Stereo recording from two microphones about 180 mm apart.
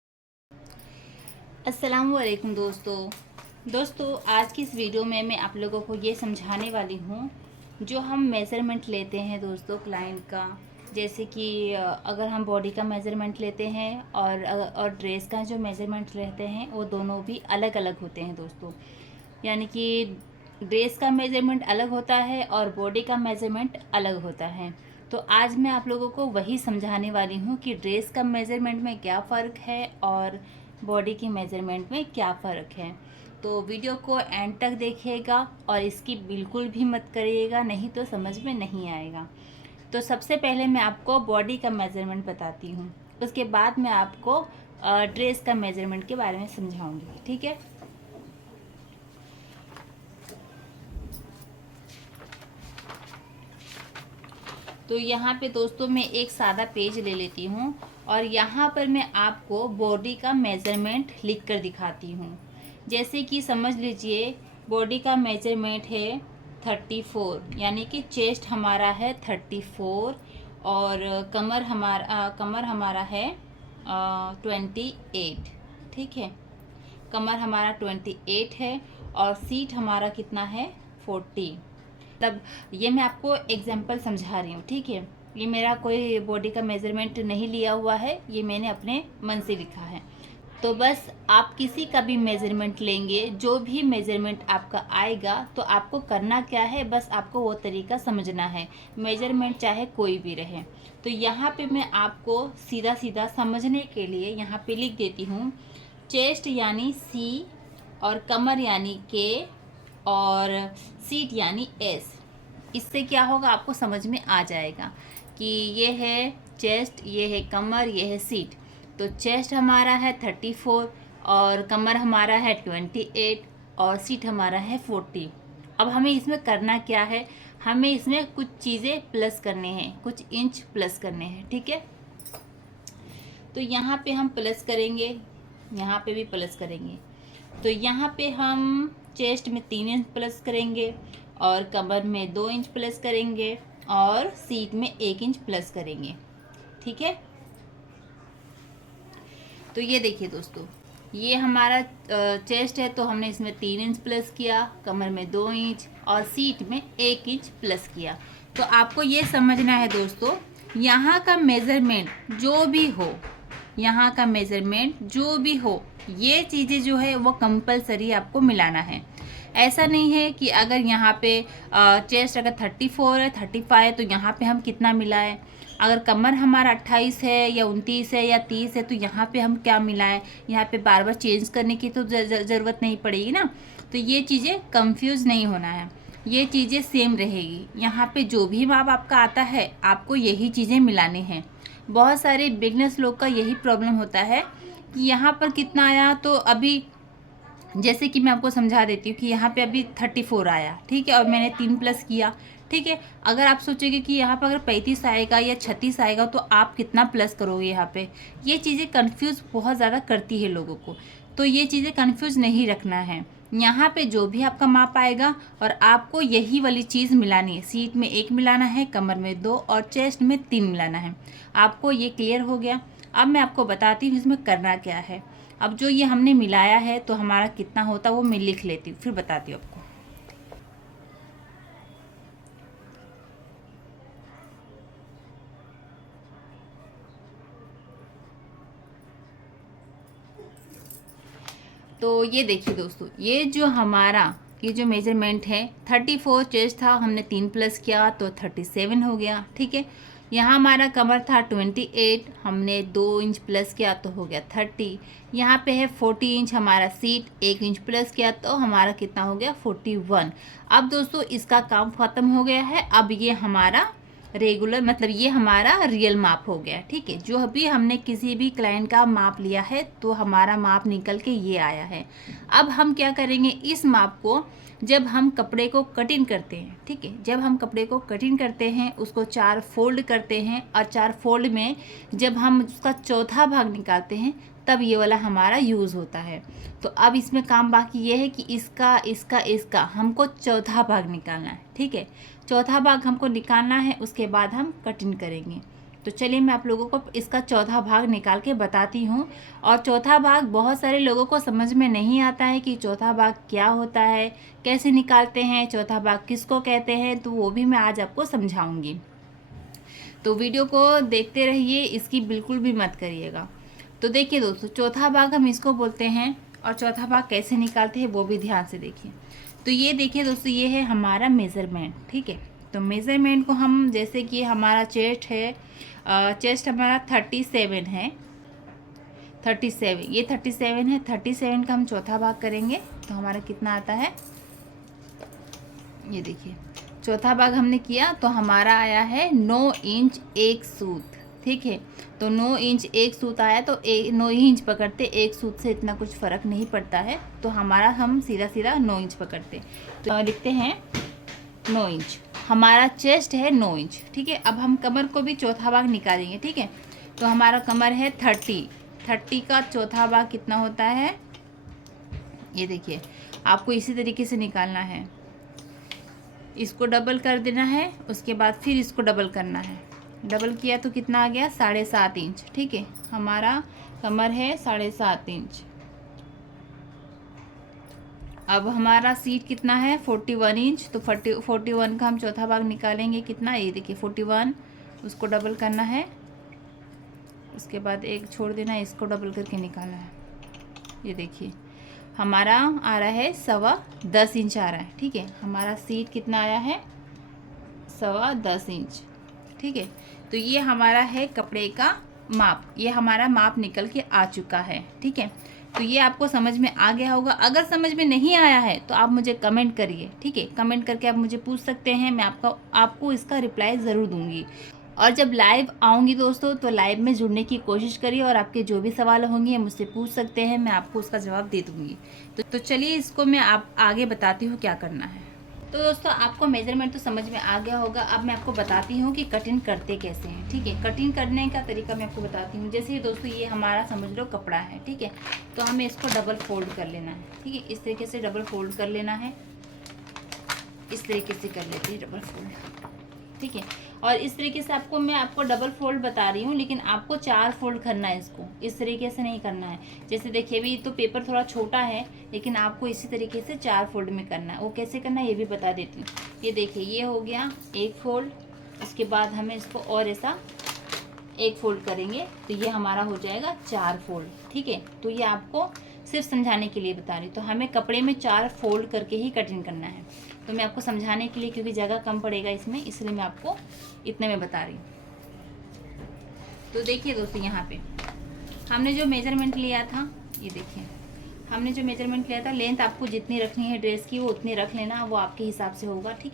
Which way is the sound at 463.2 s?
30° right (ahead or behind).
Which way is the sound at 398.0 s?
35° right (ahead or behind).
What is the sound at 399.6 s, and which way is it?
A woman's voice, 50° right (ahead or behind).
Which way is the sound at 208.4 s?
50° right (ahead or behind).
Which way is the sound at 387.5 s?
50° right (ahead or behind).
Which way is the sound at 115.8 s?
45° right (ahead or behind).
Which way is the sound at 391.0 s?
50° right (ahead or behind).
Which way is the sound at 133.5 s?
35° right (ahead or behind).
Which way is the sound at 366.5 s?
55° right (ahead or behind).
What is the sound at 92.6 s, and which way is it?
A woman's voice, 40° right (ahead or behind).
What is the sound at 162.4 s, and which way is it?
A woman's voice, 55° right (ahead or behind).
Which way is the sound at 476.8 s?
55° right (ahead or behind).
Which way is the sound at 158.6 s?
60° right (ahead or behind).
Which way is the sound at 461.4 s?
30° right (ahead or behind).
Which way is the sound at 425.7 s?
45° right (ahead or behind).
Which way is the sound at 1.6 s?
35° right (ahead or behind).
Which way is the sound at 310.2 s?
50° right (ahead or behind).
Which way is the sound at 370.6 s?
50° right (ahead or behind).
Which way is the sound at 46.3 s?
35° right (ahead or behind).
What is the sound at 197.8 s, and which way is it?
A woman's voice, 55° right (ahead or behind).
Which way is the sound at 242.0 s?
45° right (ahead or behind).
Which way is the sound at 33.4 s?
50° right (ahead or behind).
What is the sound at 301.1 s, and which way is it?
A woman's voice, 50° right (ahead or behind).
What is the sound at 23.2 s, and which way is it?
A woman's voice, 35° right (ahead or behind).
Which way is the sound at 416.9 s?
40° right (ahead or behind).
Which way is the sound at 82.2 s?
45° right (ahead or behind).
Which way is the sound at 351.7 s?
35° right (ahead or behind).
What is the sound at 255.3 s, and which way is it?
A woman's voice, 45° right (ahead or behind).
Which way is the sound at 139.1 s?
35° right (ahead or behind).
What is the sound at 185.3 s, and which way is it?
A woman's voice, 50° right (ahead or behind).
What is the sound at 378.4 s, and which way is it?
A woman's voice, 45° right (ahead or behind).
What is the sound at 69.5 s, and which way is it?
A woman's voice, 40° right (ahead or behind).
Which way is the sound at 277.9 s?
55° right (ahead or behind).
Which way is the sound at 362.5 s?
50° right (ahead or behind).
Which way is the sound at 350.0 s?
35° right (ahead or behind).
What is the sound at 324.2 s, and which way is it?
A woman's voice, 45° right (ahead or behind).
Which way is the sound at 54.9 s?
30° right (ahead or behind).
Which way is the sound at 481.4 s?
45° right (ahead or behind).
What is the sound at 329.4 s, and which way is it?
A woman's voice, 45° right (ahead or behind).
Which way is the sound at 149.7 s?
45° right (ahead or behind).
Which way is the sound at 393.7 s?
50° right (ahead or behind).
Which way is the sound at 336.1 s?
45° right (ahead or behind).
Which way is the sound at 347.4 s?
50° right (ahead or behind).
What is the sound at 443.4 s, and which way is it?
A woman's voice, 40° right (ahead or behind).